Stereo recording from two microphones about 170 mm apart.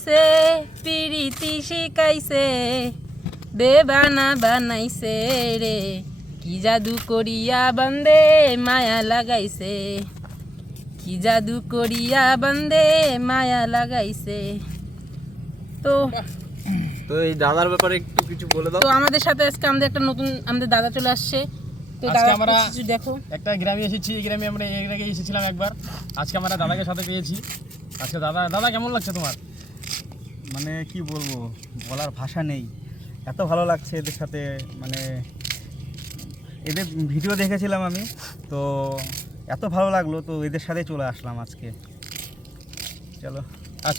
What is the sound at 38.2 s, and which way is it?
Speech, centre (ahead or behind).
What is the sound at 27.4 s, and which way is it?
Speech, 55° right (ahead or behind).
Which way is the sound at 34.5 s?
60° right (ahead or behind).